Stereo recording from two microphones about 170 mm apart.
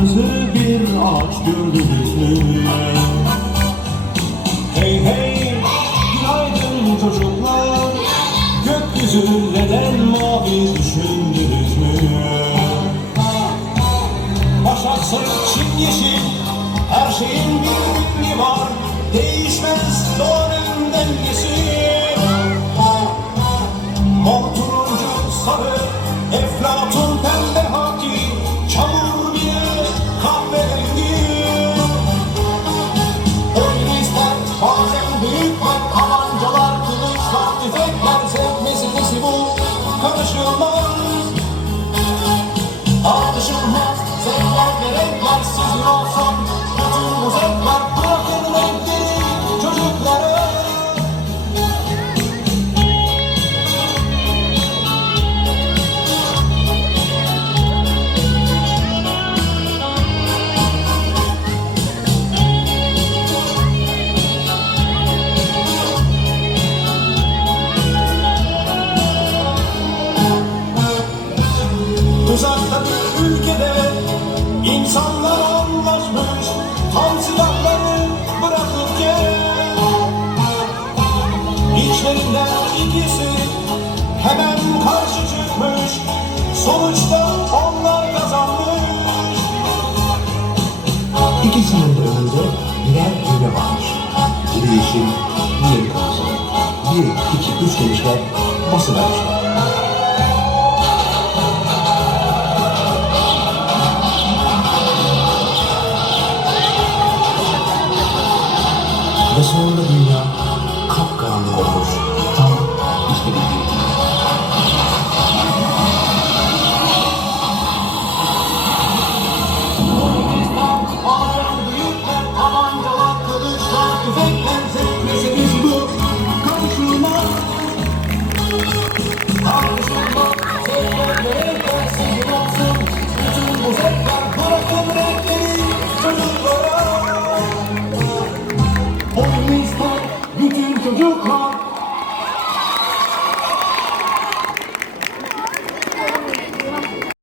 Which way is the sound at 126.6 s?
15° left (ahead or behind).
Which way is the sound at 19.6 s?
20° left (ahead or behind).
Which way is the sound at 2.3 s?
15° left (ahead or behind).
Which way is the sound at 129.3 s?
15° left (ahead or behind).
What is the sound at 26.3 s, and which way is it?
Music, 20° left (ahead or behind).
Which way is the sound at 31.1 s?
20° left (ahead or behind).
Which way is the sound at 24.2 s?
20° left (ahead or behind).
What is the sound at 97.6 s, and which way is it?
Speech, 20° left (ahead or behind).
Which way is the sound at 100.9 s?
20° left (ahead or behind).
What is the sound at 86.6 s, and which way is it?
Music, 20° left (ahead or behind).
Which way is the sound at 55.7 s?
20° left (ahead or behind).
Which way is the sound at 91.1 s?
20° left (ahead or behind).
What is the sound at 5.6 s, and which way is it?
Music, 15° left (ahead or behind).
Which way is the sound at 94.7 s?
20° left (ahead or behind).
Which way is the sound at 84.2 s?
20° left (ahead or behind).